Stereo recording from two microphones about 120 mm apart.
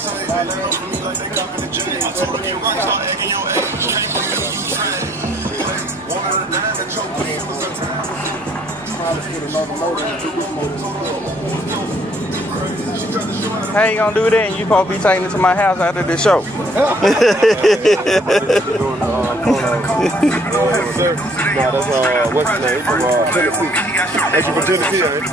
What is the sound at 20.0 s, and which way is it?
Speech, 5° left (ahead or behind).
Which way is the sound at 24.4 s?
20° right (ahead or behind).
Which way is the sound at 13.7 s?
15° left (ahead or behind).